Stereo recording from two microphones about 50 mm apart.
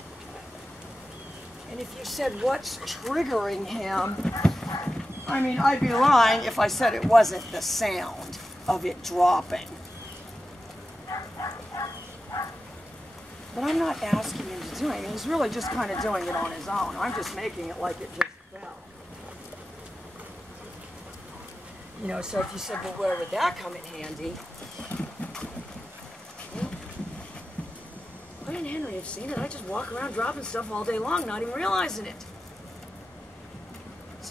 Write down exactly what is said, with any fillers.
And if you said, what's triggering him? I mean, I'd be lying if I said it wasn't the sound of it dropping. But I'm not asking him to do anything. He's really just kind of doing it on his own. I'm just making it like it just fell. You know, so if you said, well, where would that come in handy? Well, I and Henry have seen it. I just walk around dropping stuff all day long, not even realizing it.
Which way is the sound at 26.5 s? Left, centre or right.
Left.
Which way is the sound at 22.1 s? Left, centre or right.
Centre.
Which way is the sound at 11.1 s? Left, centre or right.
Left.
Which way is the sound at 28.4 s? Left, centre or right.
Left.